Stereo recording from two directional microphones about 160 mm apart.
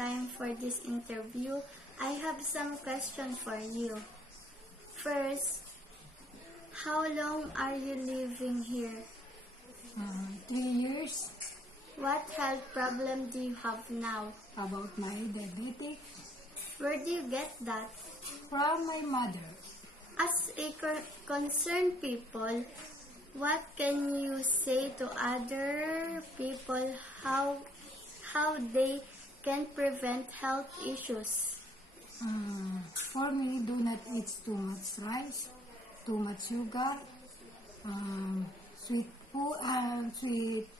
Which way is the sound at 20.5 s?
5° right (ahead or behind).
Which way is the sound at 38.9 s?
25° left (ahead or behind).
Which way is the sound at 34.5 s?
20° left (ahead or behind).